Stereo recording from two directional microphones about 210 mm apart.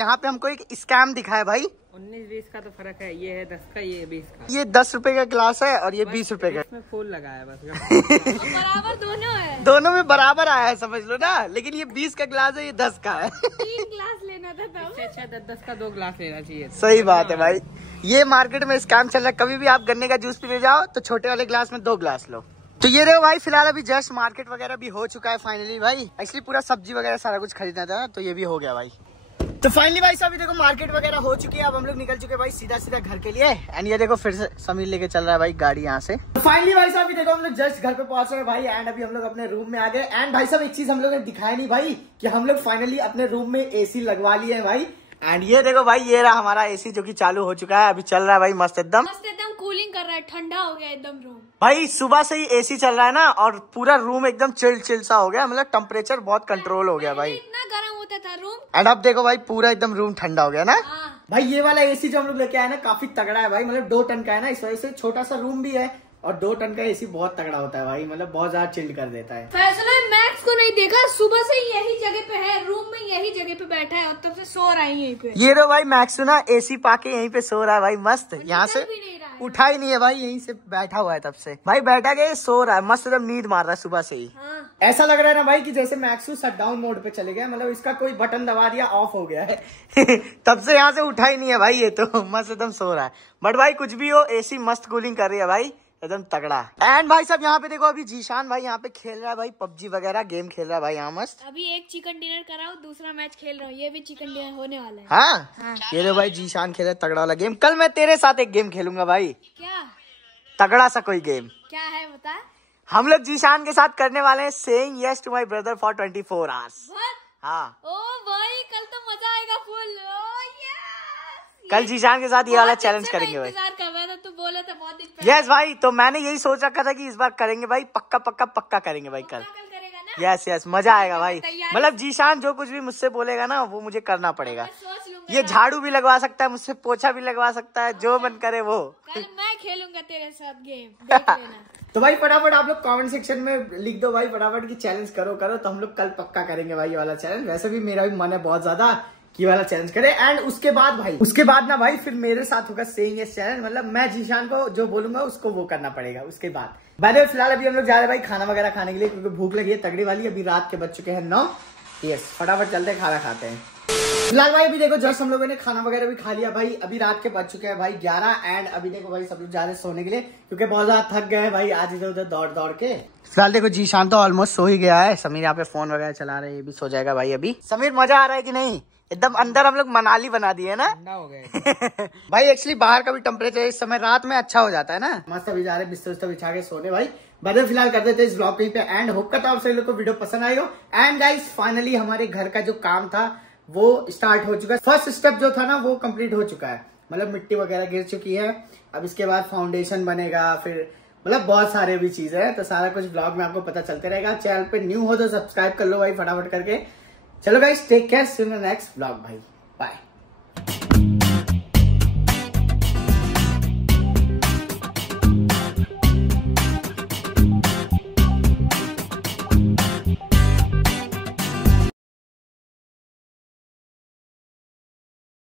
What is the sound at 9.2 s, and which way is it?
Speech, 25° right (ahead or behind).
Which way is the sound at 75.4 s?
15° right (ahead or behind).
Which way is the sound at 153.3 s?
15° right (ahead or behind).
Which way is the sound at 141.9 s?
20° right (ahead or behind).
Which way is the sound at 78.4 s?
20° right (ahead or behind).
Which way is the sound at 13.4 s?
15° right (ahead or behind).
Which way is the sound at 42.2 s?
50° right (ahead or behind).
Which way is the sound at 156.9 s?
10° right (ahead or behind).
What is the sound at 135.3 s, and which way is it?
A woman's voice, 15° right (ahead or behind).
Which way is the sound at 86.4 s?
20° right (ahead or behind).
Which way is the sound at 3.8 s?
25° right (ahead or behind).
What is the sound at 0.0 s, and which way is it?
A man's voice, 15° right (ahead or behind).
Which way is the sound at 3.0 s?
5° right (ahead or behind).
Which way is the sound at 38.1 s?
10° right (ahead or behind).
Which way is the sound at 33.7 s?
Centre (ahead or behind).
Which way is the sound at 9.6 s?
10° right (ahead or behind).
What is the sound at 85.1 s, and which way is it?
A woman's voice, 30° right (ahead or behind).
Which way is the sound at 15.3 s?
20° right (ahead or behind).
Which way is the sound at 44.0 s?
55° right (ahead or behind).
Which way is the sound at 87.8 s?
35° right (ahead or behind).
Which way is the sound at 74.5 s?
55° right (ahead or behind).